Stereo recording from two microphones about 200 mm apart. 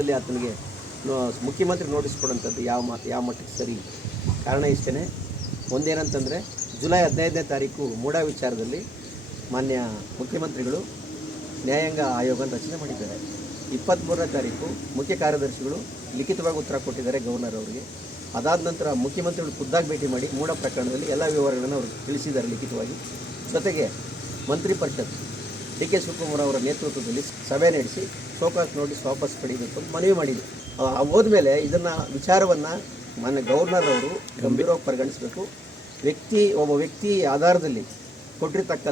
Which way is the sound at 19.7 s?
15° right (ahead or behind).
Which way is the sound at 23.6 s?
15° right (ahead or behind).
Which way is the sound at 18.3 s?
15° right (ahead or behind).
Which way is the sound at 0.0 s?
10° right (ahead or behind).